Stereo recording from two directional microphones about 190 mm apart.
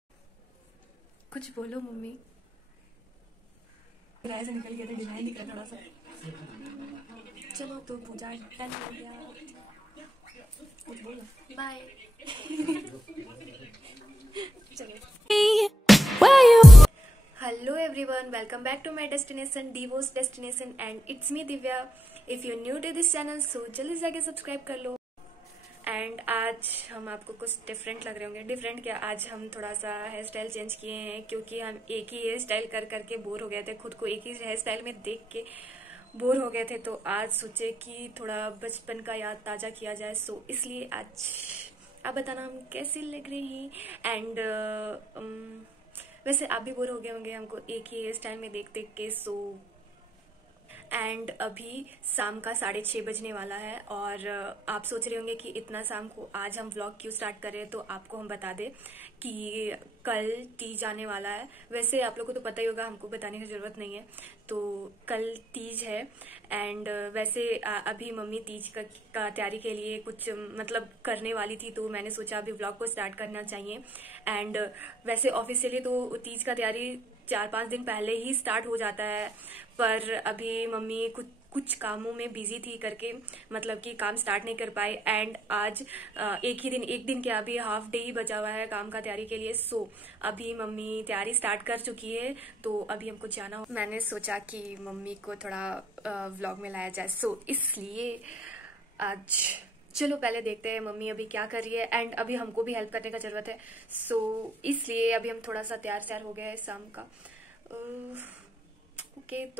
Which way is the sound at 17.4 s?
10° right (ahead or behind).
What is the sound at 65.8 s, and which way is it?
A woman's voice, 10° right (ahead or behind).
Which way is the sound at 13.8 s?
25° right (ahead or behind).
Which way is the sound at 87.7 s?
10° right (ahead or behind).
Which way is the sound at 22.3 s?
10° right (ahead or behind).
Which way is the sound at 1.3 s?
5° left (ahead or behind).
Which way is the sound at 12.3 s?
25° right (ahead or behind).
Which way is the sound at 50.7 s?
10° right (ahead or behind).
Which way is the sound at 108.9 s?
10° right (ahead or behind).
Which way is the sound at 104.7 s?
10° right (ahead or behind).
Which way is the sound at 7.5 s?
20° right (ahead or behind).